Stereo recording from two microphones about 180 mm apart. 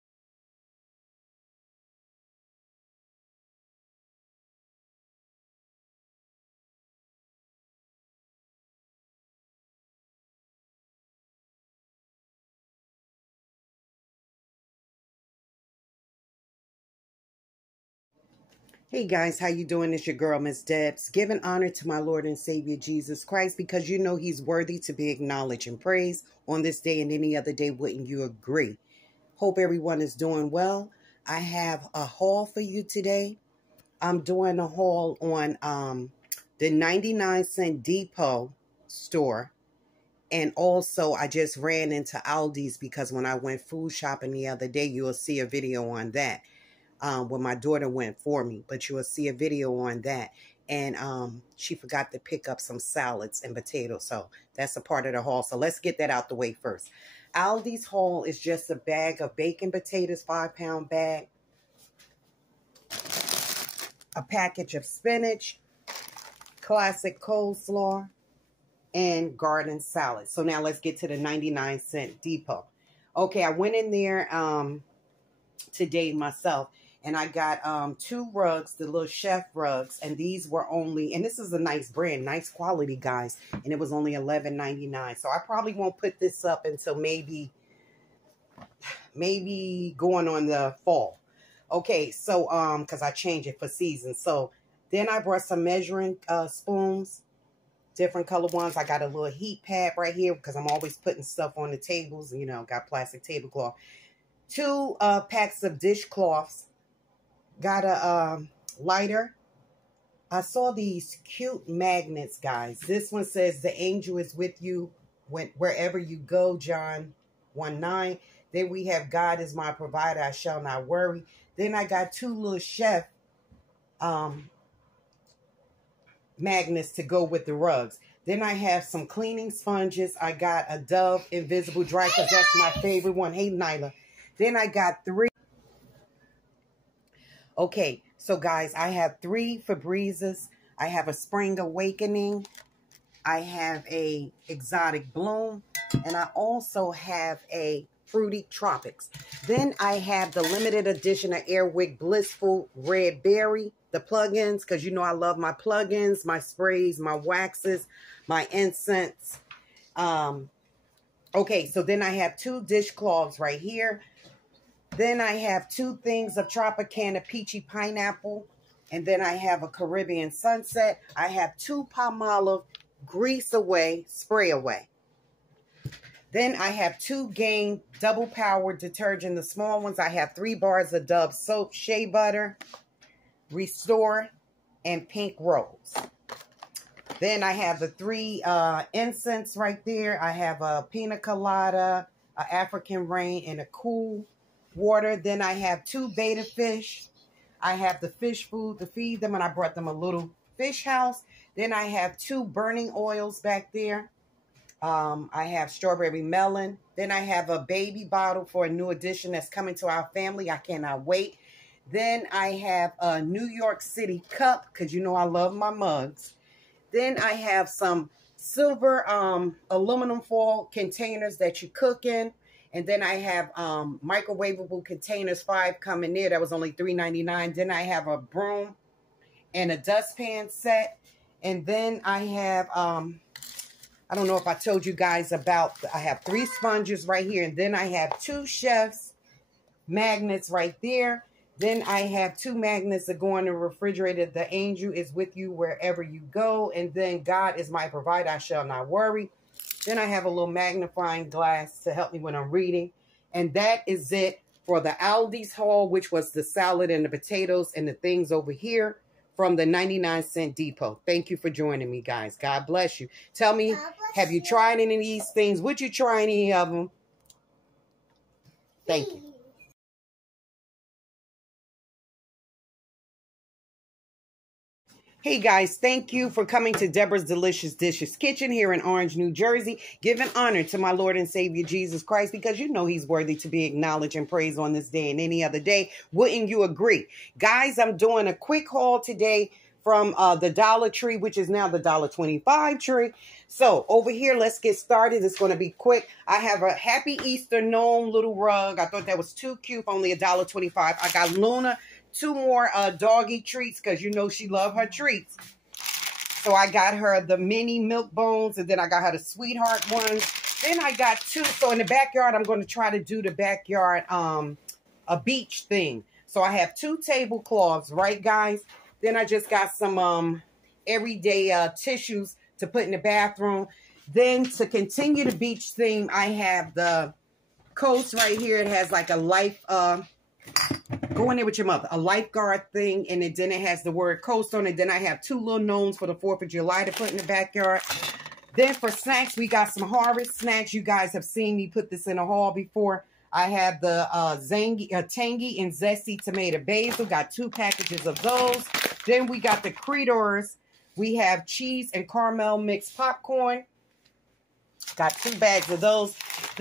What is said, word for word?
Hey guys, how you doing? It's your girl, Miss Debs, giving honor to my Lord and Savior, Jesus Christ, because you know he's worthy to be acknowledged and praised on this day and any other day. Wouldn't you agree? Hope everyone is doing well. I have a haul for you today. I'm doing a haul on um, the ninety-nine cent Depot store. And also, I just ran into Aldi's because when I went food shopping the other day, you'll see a video on that. Um, when my daughter went for me, but you will see a video on that. And um, she forgot to pick up some salads and potatoes. So that's a part of the haul. So let's get that out the way first. Aldi's haul is just a bag of bacon potatoes, five pound bag. A package of spinach, classic coleslaw, and garden salad. So now let's get to the ninety-nine cent Depot. Okay, I went in there um, today myself. And I got um, two rugs, the little chef rugs, and these were only, and this is a nice brand, nice quality, guys, and it was only eleven ninety-nine. So I probably won't put this up until maybe, maybe going on the fall. Okay, so, um, because I changed it for season. So then I brought some measuring uh, spoons, different color ones. I got a little heat pad right here because I'm always putting stuff on the tables, you know, got plastic tablecloth. Two uh, packs of dishcloths. Got a um, lighter. I saw these cute magnets, guys. This one says, the angel is with you when, wherever you go, John one nine. Then we have, God is my provider, I shall not worry. Then I got two little chef um, magnets to go with the rugs. Then I have some cleaning sponges. I got a Dove Invisible Dry, because that's my favorite one. Hey, Nyla. Then I got three. Okay, so guys, I have three Febrezes. I have a Spring Awakening. I have a Exotic Bloom. And I also have a Fruity Tropics. Then I have the limited edition of Airwick Blissful Red Berry. The plugins, because you know I love my plugins, my sprays, my waxes, my incense. Um, okay, so then I have two dishcloths right here. Then I have two things of Tropicana Peachy Pineapple. And then I have a Caribbean Sunset. I have two Palmolive Grease Away, Spray Away. Then I have two Gain Double Power Detergent, the small ones. I have three bars of Dove Soap Shea Butter, Restore, and pink rose. Then I have the three uh, incense right there. I have a pina colada, an African rain, and a cool water. Then I have two betta fish. I have the fish food to feed them, and I brought them a little fish house. Then I have two burning oils back there. Um, I have strawberry melon. Then I have a baby bottle for a new addition that's coming to our family. I cannot wait. Then I have a New York City cup, because you know I love my mugs. Then I have some silver um, aluminum foil containers that you cook in. And then I have um, microwavable containers, five coming there. That was only three ninety-nine. Then I have a broom and a dustpan set. And then I have, um, I don't know if I told you guys about, I have three sponges right here. And then I have two chef's magnets right there. Then I have two magnets that go in the refrigerator. The angel is with you wherever you go. And then God is my provider, I shall not worry. Then I have a little magnifying glass to help me when I'm reading. And that is it for the Aldi's haul, which was the salad and the potatoes and the things over here from the ninety-nine cent Depot. Thank you for joining me, guys. God bless you. Tell me, have you tried any of these things? Would you try any of them? Thank you. Hey guys, thank you for coming to Deborah's Delicious Dishes Kitchen here in Orange, New Jersey. Giving honor to my Lord and Savior Jesus Christ, because you know he's worthy to be acknowledged and praised on this day and any other day. Wouldn't you agree? Guys, I'm doing a quick haul today from uh, the Dollar Tree, which is now the Dollar twenty-five Tree. So over here, let's get started. It's going to be quick. I have a Happy Easter gnome little rug. I thought that was too cute, only a dollar twenty-five. I got Luna two more uh, doggy treats, because you know she love her treats. So I got her the mini milk bones, and then I got her the sweetheart ones. Then I got two. So in the backyard, I'm going to try to do the backyard um, a beach thing. So I have two tablecloths, right, guys? Then I just got some um, everyday uh, tissues to put in the bathroom. Then to continue the beach theme, I have the coast right here. It has like a life... Uh, Go in there with your mother. A lifeguard thing, and it, then it has the word coast on it. Then I have two little gnomes for the fourth of July to put in the backyard. Then for snacks, we got some harvest snacks. You guys have seen me put this in a haul before. I have the uh, zangy, uh, tangy and zesty tomato basil. Got two packages of those. Then we got the Creators. We have cheese and caramel mixed popcorn. Got two bags of those.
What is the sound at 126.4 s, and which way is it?
Speech, 15° right (ahead or behind).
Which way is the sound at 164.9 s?
5° right (ahead or behind).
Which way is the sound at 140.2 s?
10° right (ahead or behind).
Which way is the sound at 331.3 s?
15° right (ahead or behind).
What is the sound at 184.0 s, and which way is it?
Speech, 10° right (ahead or behind).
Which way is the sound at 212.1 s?
10° right (ahead or behind).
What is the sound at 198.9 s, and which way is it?
Speech, 10° left (ahead or behind).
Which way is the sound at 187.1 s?
5° right (ahead or behind).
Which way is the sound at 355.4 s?
Centre (ahead or behind).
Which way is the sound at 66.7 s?
10° right (ahead or behind).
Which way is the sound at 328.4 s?
15° right (ahead or behind).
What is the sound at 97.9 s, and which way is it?
A woman's voice, 15° right (ahead or behind).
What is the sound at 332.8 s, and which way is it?
Speech, 15° right (ahead or behind).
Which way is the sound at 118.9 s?
15° right (ahead or behind).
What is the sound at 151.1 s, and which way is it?
Speech, 10° right (ahead or behind).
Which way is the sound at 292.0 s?
10° right (ahead or behind).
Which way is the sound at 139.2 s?
10° left (ahead or behind).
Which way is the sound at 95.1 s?
15° right (ahead or behind).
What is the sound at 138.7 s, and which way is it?
Speech, 10° right (ahead or behind).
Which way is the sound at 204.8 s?
5° right (ahead or behind).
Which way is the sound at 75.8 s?
5° right (ahead or behind).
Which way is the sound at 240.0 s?
10° right (ahead or behind).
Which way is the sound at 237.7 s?
10° right (ahead or behind).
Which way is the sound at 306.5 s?
5° right (ahead or behind).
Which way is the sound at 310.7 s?
5° right (ahead or behind).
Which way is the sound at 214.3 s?
10° right (ahead or behind).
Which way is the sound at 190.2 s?
5° right (ahead or behind).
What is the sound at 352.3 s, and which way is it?
Speech, 10° right (ahead or behind).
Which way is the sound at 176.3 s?
5° right (ahead or behind).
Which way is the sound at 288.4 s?
10° right (ahead or behind).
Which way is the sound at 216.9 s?
Centre (ahead or behind).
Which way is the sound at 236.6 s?
10° right (ahead or behind).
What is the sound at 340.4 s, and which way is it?
Speech, 15° right (ahead or behind).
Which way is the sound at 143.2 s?
5° right (ahead or behind).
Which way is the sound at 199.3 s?
5° right (ahead or behind).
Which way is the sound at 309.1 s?
10° right (ahead or behind).